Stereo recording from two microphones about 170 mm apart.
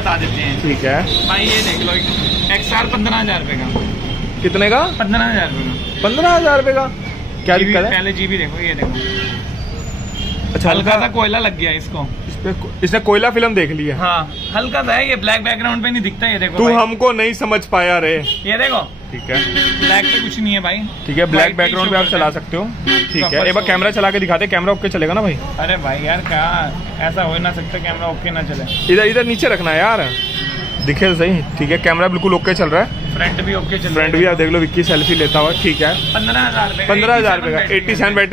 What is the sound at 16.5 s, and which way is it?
A man's voice, 5° left (ahead or behind).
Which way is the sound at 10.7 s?
35° left (ahead or behind).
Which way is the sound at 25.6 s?
40° left (ahead or behind).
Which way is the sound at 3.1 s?
25° left (ahead or behind).